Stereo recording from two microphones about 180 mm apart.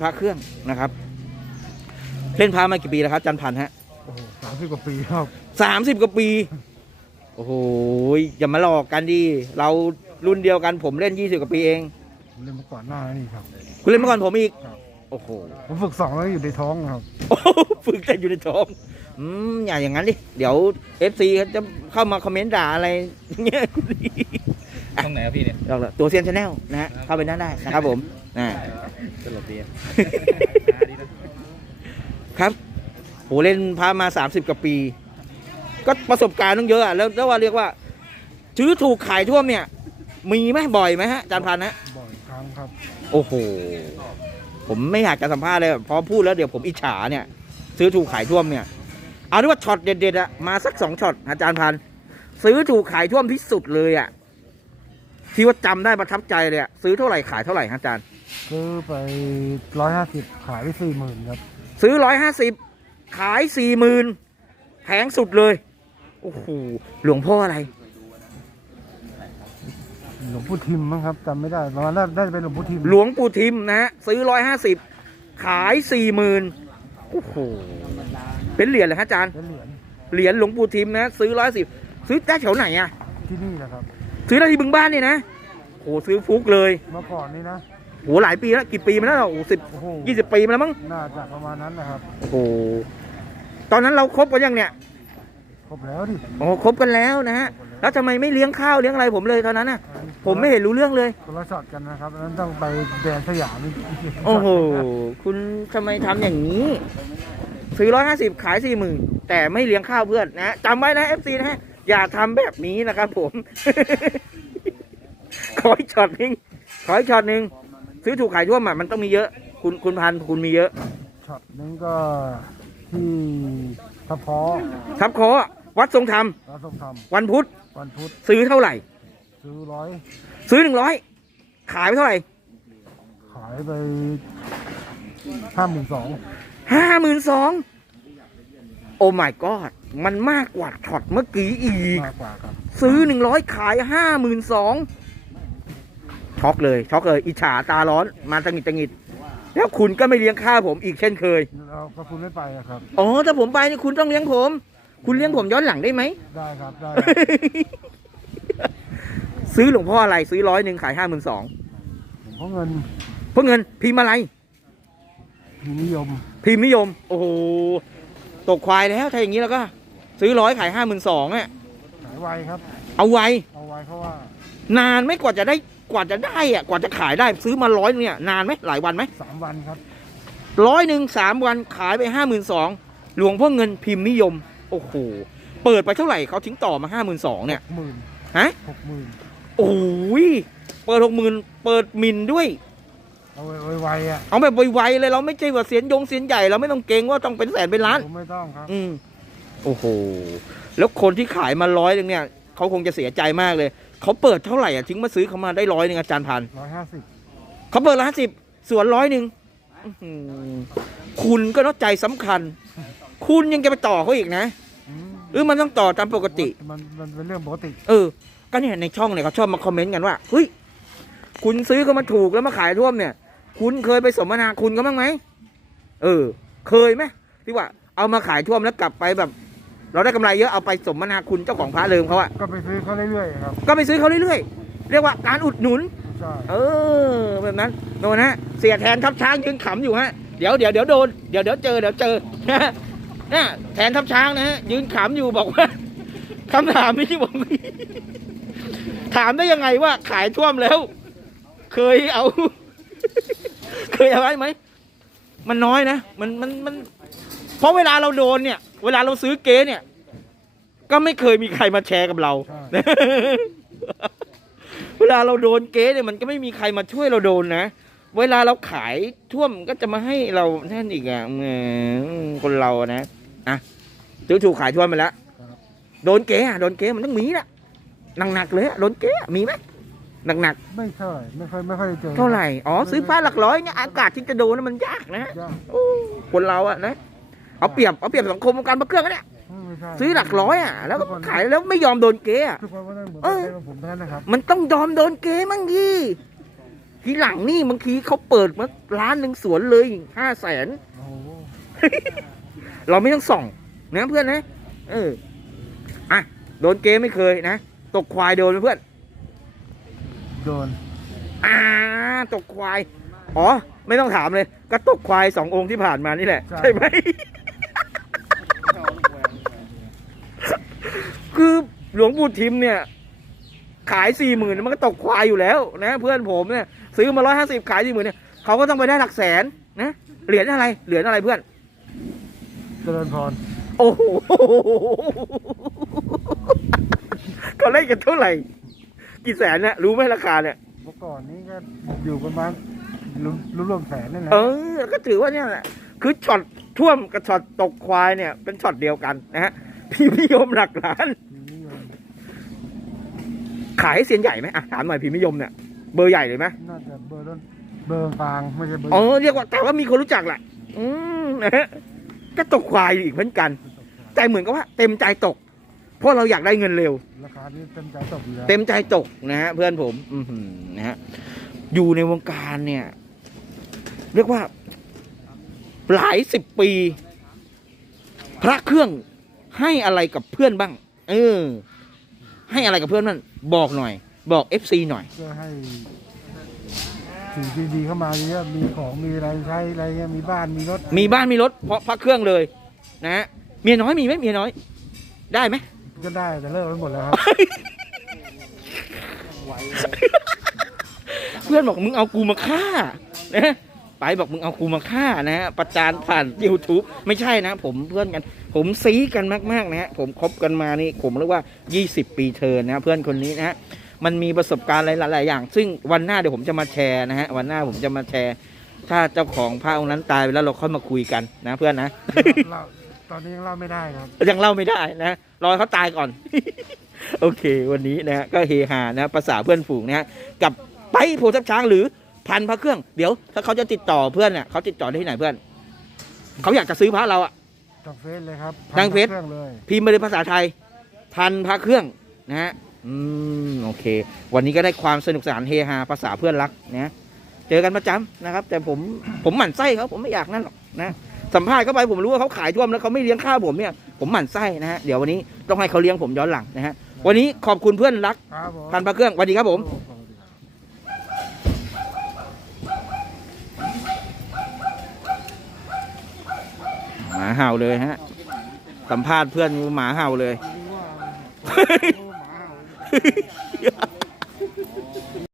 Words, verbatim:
พระเครื่องนะครับเล่นพระมากี่ปีแล้วครับจันพันธ์ฮะโอ้สามสิบกว่าปีครับสามสิบกว่าปีโอ้โหอย่ามาหลอกกันดิเรารุ่นเดียวกันผมเล่นยี่สิบกว่าปีเองเล่นมาก่อนหน้านี่ครับคุณเล่นมาก่อนผมอีกโอ้โหผมฝึกสองแล้วอยู่ในท้องครับโอ้ฝึกแต่อยู่ในท้องอืมอย่าอย่างนั้นดิเดี๋ยวเอฟซีเขาจะเข้ามาคอมเมนต์ด่าอะไรเงี้ยคุณดีตรงไหนครับพี่เนี่ยตัวเซียนชาแนลนะฮะเข้าไปนั่นได้นะครับผมนะตลกดีครับโหเล่นพามาสามสิบกว่าปีก็ประสบการณ์ต้องเยอะอ่ะแล้วแล้วว่าเรียกว่าซื้อถูกขายท่วมเนี่ยมีไหมบ่อยไหมฮะจันพันธ์นะบ่อยครั้งครับโอ้โหผมไม่อยากจะสัมภาษณ์เลยพอพูดแล้วเดี๋ยวผมอิจฉาเนี่ยซื้อถูกขายท่วมเนี่ยเอาด้วยว่าช็อตเด็ดๆอะมาสักสองช็อตอาจารย์พันธ์ซื้อถูกขายท่วมที่สุดเลยอะที่ว่าจำได้ประทับใจเลยอะซื้อเท่าไหร่ขายเท่าไหร่อาจารย์ซื้อไปร้อยห้าสิบขายไปสี่หมื่นครับซื้อร้อยห้าสิบขายสี่หมื่นแพงสุดเลยโอ้โหหลวงพ่ออะไรหลวงปู่ทิมมั้งครับจำไม่ได้ประมาณน่าจะเป็นหลวงปู่ทิมหลวงปู่ทิมนะฮะซื้อร้อยห้าสิบขายสี่หมื่นโอ้โหเป็นเหรียญเลยฮะอาจารย์เหรียญเหรียญหลวงปู่ทิมนะซื้อร้อยสิบซื้อได้แถวไหนอ่ะที่นี่แหละครับซื้อได้ที่บึงบ้านนี่นะโอ้ซื้อฟุกเลยเมื่อก่อนนี่นะโหหลายปีแล้วกี่ปีมาแล้วโอ้สิบยี่สิบปีมาแล้วมั้งน่าจะประมาณนั้นนะครับโอ้โหตอนนั้นเราคบกันยังเนี่ยคบแล้วดิโอ้คบกันแล้วนะฮะแล้วทำไมไม่เลี้ยงข้าวเลี้ยงอะไรผมเลยตอนนั้นน่ะผมไม่เห็นรู้เรื่องเลยคนละช็อตกันนะครับนั้นต้องไปแดนสยามโอ้โหคุณทำไมทำอย่างนี้ซื้อร้อยห้าสิบขายสี่หมื่นแต่ไม่เลี้ยงข้าวเพื่อนนะจำไว้นะเอฟซีนะฮะอย่าทำแบบนี้นะครับผมขออีกช็อตนึงขออีกช็อตนึงซื้อถูกขายท่วมมันต้องมีเยอะคุณคุณพันคุณมีเยอะช็อตนึงก็ที่ทับคอทับคอวัดทรงธรรมวัดทรงธรรมวันพุธวันพุธซื้อเท่าไหร่ซื้อร้อยซื้อหนึ่งร้อยขายไปเท่าไหร่ขายไปห้าหมื่นสองห้าหมื่นสองโอ้ my god มันมากกว่าช็อตเมื่อกี้อีกมากกว่าครับซื้อหนึ่งร้อยขายห้าหมื่นสองช็อกเลยช็อกเลยอิจฉาตาร้อนมาตังหิดตังหิดแล้วคุณก็ไม่เลี้ยงข้าวผมอีกเช่นเคยแล้วก็คุณไม่ไปครับอ๋อถ้าผมไปนี่คุณต้องเลี้ยงผมคุณเลี้ยงผมย้อนหลังได้ไหมได้ครับได้ซื้อหลวงพ่ออะไรซื้อร้อยหนึ่งขายห้าหมื่นสองเพราะเงินเพราะเงินพิมพ์อะไรพิมพ์นิยมพิมพ์นิยมโอ้โหตกควายแล้วถ้าอย่างนี้แล้วก็ซื้อร้อยขายห้าหมื่นสองอ่ะขายไวครับเอาไวเอาไวเพราะว่านานไม่กว่าจะได้กว่าจะได้อ่ะกว่าจะขายได้ซื้อมาร้อยเนี่ยนานไหมหลายวันไหมสามวันครับร้อยหนึ่งสามวันขายไปห้าหมื่นสองหลวงพ่อเงินพิมพ์นิยมโอ้โหเปิดไปเท่าไหร่เขาทิ้งต่อมาห้าหมื่นสองเนี่ยหมื่นฮะหกหมื่นโอ้ยเปิดหกหมื่นเปิดมินด้วยเอาไวๆอ่ะเอาแบบไวๆเลยเราไม่ใช่ว่าเสียนยงเสียนใหญ่เราไม่ต้องเก่งว่าต้องเป็นแสนเป็นล้านไม่ต้องครับอืมโอ้โหแล้วคนที่ขายมาร้อยนึงเนี่ยเขาคงจะเสียใจมากเลยเขาเปิดเท่าไหร่อ่ะทิ้งมาซื้อเขามาได้ร้อยนึงอาจารย์พันร้อยห้าสิบเขาเปิดร้อยห้าสิบส่วนร้อยหนึ่งคุณก็ต้องใจสำคัญคุณยังจะไปต่อเขาอีกนะเออมันต้องต่อตามปกติมันมันเป็นเรื่องปกติเออก็เนี่ยในช่องเนี่ยเขาชอบมาคอมเมนต์กันว่าเฮ้ยคุณซื้อเขามาถูกแล้วมาขายท่วมเนี่ยคุณเคยไปสมนาคุณเขาบ้างไหมเออเคยไหมที่ว่าเอามาขายท่วมแล้วกลับไปแบบเราได้กำไรเยอะเอาไปสมนาคุณเจ้าของพระเลิมเขาอะก็ไปซื้อเขาเรื่อยๆครับก็ไปซื้อเขาเรื่อยๆเรียกว่าการอุดหนุนเออแบบนั้นโดนนะเสียแทนทับช้างยืนขำอยู่ฮะเดี๋ยวเดี๋ยวเดี๋ยวโดนเดี๋ยวเดี๋ยวเจอเดี๋ยวเจอเนี่ยแทนทับช้างนะฮะยืนขำอยู่บอกว่าคำถามนี้ผมถามได้ยังไงว่าขายท่วมแล้วเคยเอาเคยเอาไว้ไหม มันน้อยนะมันมันมันเพราะเวลาเราโดนเนี่ยเวลาเราซื้อเก๊เนี่ยก็ไม่เคยมีใครมาแชร์กับเราเวลาเราโดนเก๊เนี่ยมันก็ไม่มีใครมาช่วยเราโดนนะเวลาเราขายท่วมก็จะมาให้เราแน่นอีกอ่ะคนเรานะอ่ะถือถูกขายท่วมไปแล้วโดนเก๊โดนเก๊มันต้องมีนะหนักๆเลยโดนเก๊มีไหมหนักๆไม่เท่าไหร่ไม่ค่อยไม่ค่อยเจอเท่าไหร่อ๋อซื้อฟ้าหลักร้อยเนี่ยอากาศที่จะโดนมันยากนะคนเราอ่ะนะเอาเปรียบเอาเปรียบสังคมวงการพระเครื่องเนี่ยซื้อหลักร้อยอ่ะแล้วขายแล้วไม่ยอมโดนเก๊อ่ะมันต้องยอมโดนเก๊มั่งดีทีหลังนี่บางทีเขาเปิดมาร้านหนึ่งสวนเลยห้าแสนเราไม่ต้องส่องนะเพื่อนนะเอออ่ะโดนเก๊ไม่เคยนะตกควายโดนเพื่อนโดนอ่าตกควายอ๋อไม่ต้องถามเลยก็ตกควายสององค์ที่ผ่านมานี่แหละใช่ไหมคือหลวงปู่ทิมเนี่ยขายสี่หมื่นมันก็ตกควายอยู่แล้วนะเพื่อนผมเนี่ยซื้อมาร้อยห้าสิบขายสี่หมื่นเนี่ยเขาก็ต้องไปได้หลักแสนนะเหรียญอะไรเหรียญอะไรเพื่อนเจริญพรโอ้โหเขาเล่นกันเท่าไหร่กี่แสนเนี่ยรู้ไหมราคาเนี่ยเมื่อก่อนนี้ก็อยู่ประมาณรวมๆแสนนั่นแหละเออก็ถือว่าเนี่ยคือช็อตท่วมกับช็อตตกควายเนี่ยเป็นช็อตเดียวกันนะฮะพี่นิยมหลักล้านขายให้เซียนใหญ่ไหมอ่ะถามหน่อยพี่นิยมเนี่ยเบอร์ใหญ่เลยไหมน่าจะเบอร์ต้นเบอร์กลางไม่ใช่เบอร์อ๋อเรียกว่าแต่ว่ามีคนรู้จักแหละอืมนะฮะก็ตกควายอีกเหมือนกันแต่เหมือนกับว่าเต็มใจตกเพราะเราอยากได้เงินเร็วราคานี้เต็มใจตกอยู่แล้วเต็มใจตกนะฮะเพื่อนผมอืมนะฮะอยู่ในวงการเนี่ยเรียกว่าหลายสิบปีพระเครื่องให้อะไรกับเพื่อนบ้างเออให้อะไรกับเพื่อนบ้างบอกหน่อยบอก เอฟ ซี หน่อยก็ให้สิ่งดีๆเข้ามาเยอะมีของมีอะไรใช้อะไรเงี้ยมีบ้านมีรถมีบ้านมีรถเพราะพระเครื่องเลยนะฮะเมียน้อยมีไหมเมียน้อยได้ไหมก็ได้แต่เลิกไปหมดแล้วครับเพื่อนบอกมึงเอากูมาฆ่านะไปบอกมึงเอากูมาฆ่านะฮะประจานผ่าน ยูทูบ ไม่ใช่นะผมเพื่อนกันผมซีกันมากๆนะฮะผมคบกันมานี่ผมเรียกว่ายี่สิบปีเทินนะเพื่อนคนนี้นะฮะมันมีประสบการณ์หลายๆอย่างซึ่งวันหน้าเดี๋ยวผมจะมาแชร์นะฮะวันหน้าผมจะมาแชร์ถ้าเจ้าของพระองค์นั้นตายไปแล้วเราค่อยมาคุยกันนะเพื่อนนะตอนนี้ยังเล่าไม่ได้ครับยังเล่าไม่ได้นะรอเขาตายก่อนโอเควันนี้นะก็เฮฮานะภาษาเพื่อนฝูงนะฮะกับไปโพธิ์ทับช้างหรือพันพระเครื่องเดี๋ยวถ้าเขาจะติดต่อเพื่อนเนี่ยเขาติดต่อได้ที่ไหนเพื่อนเขาอยากจะซื้อพระเราอะทางเฟซเลยครับทางเฟซพิมพ์ไปเลยภาษาไทยพันพระเครื่องนะฮะอืมโอเควันนี้ก็ได้ความสนุกสนานเฮฮาภาษาเพื่อนรักนะเจอกันประจำนะครับแต่ผมผมหมั่นไส้เขาผมไม่อยากนั่นหรอกนะสัมภาษณ์เข้าไปผมรู้ว่าเขาขายท่วมแล้วเขาไม่เลี้ยงข้าวผมเนี่ยผมหมั่นไส้นะฮะเดี๋ยววันนี้ต้องให้เขาเลี้ยงผมย้อนหลังนะฮะวันนี้ขอบคุณเพื่อนรักพันพระเครื่องสวัสดีครับผมหมาเห่าเลยฮะสัมภาษณ์เพื่อนหมาเห่าเลย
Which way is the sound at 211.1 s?
Centre (ahead or behind).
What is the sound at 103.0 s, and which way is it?
Speech, 15° left (ahead or behind).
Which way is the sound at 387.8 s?
20° left (ahead or behind).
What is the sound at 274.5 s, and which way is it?
Speech, 15° left (ahead or behind).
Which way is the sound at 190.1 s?
10° right (ahead or behind).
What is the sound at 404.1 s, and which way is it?
Speech, 5° right (ahead or behind).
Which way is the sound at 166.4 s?
15° left (ahead or behind).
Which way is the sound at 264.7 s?
5° right (ahead or behind).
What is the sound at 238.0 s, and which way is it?
Speech, 15° left (ahead or behind).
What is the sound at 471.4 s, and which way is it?
Speech, centre (ahead or behind).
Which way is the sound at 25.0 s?
60° right (ahead or behind).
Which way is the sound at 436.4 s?
5° right (ahead or behind).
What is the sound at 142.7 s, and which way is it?
Speech, 15° left (ahead or behind).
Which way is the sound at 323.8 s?
15° left (ahead or behind).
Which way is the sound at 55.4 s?
15° left (ahead or behind).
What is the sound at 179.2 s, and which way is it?
Speech, 20° left (ahead or behind).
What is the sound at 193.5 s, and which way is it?
Speech, 20° left (ahead or behind).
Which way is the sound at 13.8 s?
Centre (ahead or behind).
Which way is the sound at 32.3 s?
Centre (ahead or behind).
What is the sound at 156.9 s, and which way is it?
Speech, 10° left (ahead or behind).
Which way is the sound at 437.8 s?
15° left (ahead or behind).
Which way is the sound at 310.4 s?
10° left (ahead or behind).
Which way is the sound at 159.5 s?
20° left (ahead or behind).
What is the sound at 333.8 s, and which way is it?
Speech, 15° left (ahead or behind).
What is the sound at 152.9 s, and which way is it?
Speech, 10° left (ahead or behind).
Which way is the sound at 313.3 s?
15° left (ahead or behind).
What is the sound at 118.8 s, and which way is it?
Speech, 5° left (ahead or behind).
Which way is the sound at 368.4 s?
15° left (ahead or behind).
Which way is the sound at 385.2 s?
20° left (ahead or behind).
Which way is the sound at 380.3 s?
Centre (ahead or behind).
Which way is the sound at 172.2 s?
15° left (ahead or behind).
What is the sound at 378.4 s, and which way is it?
Speech, centre (ahead or behind).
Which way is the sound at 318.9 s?
10° left (ahead or behind).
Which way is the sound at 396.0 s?
20° left (ahead or behind).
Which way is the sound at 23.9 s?
Centre (ahead or behind).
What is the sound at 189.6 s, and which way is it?
Speech, 5° right (ahead or behind).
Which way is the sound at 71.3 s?
20° left (ahead or behind).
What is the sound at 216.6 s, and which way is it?
A man's voice, 20° left (ahead or behind).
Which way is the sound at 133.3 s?
20° left (ahead or behind).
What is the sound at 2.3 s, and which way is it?
Speech, centre (ahead or behind).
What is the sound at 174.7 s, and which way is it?
Speech, 5° right (ahead or behind).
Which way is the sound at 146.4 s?
10° left (ahead or behind).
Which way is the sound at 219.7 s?
15° left (ahead or behind).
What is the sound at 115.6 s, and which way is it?
Speech, 15° left (ahead or behind).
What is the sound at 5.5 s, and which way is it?
Speech, centre (ahead or behind).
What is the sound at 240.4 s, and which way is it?
Speech, centre (ahead or behind).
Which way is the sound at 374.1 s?
15° right (ahead or behind).